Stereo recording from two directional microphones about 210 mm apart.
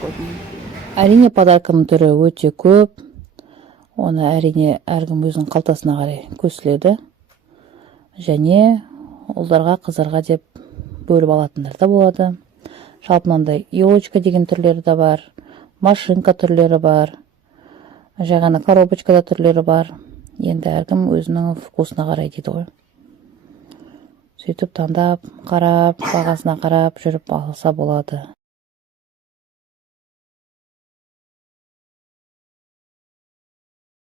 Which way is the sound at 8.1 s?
25° right (ahead or behind).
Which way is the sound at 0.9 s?
30° right (ahead or behind).